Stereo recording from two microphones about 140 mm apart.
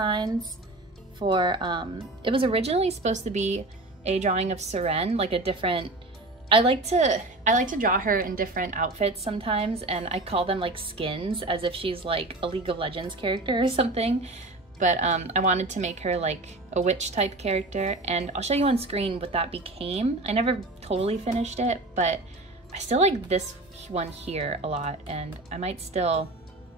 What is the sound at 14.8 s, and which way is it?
Speech, 55° right (ahead or behind).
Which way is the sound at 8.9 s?
50° right (ahead or behind).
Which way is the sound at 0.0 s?
35° right (ahead or behind).